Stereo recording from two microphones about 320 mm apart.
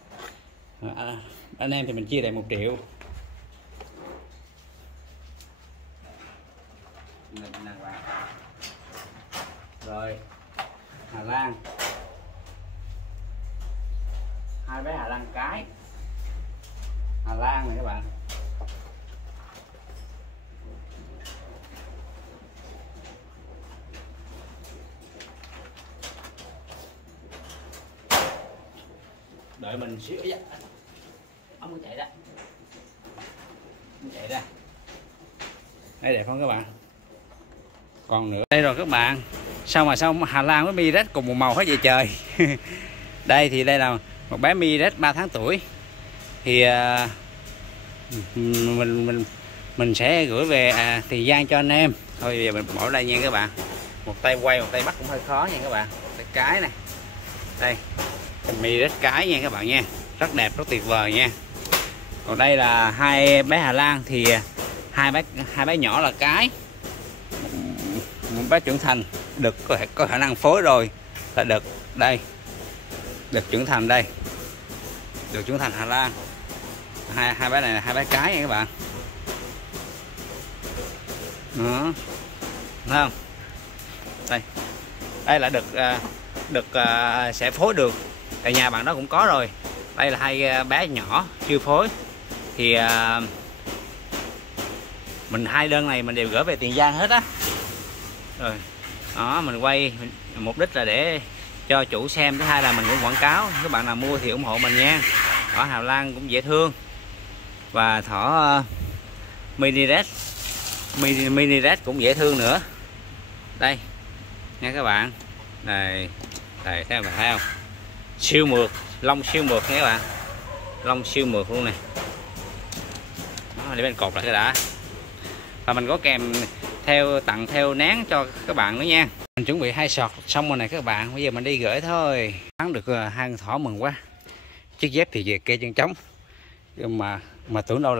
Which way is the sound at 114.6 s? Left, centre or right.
Centre.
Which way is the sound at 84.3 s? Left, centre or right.
Centre.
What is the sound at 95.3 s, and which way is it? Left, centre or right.
Speech, centre.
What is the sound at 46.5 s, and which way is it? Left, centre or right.
Speech, centre.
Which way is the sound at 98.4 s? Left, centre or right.
Centre.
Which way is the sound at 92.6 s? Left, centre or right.
Centre.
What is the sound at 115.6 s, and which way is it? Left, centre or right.
Speech, centre.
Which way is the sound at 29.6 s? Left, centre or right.
Right.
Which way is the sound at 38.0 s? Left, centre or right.
Right.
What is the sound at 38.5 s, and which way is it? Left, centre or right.
A man's voice, centre.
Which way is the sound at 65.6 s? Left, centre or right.
Left.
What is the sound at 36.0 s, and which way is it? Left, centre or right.
Speech, right.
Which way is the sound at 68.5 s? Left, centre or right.
Centre.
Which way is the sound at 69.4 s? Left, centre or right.
Centre.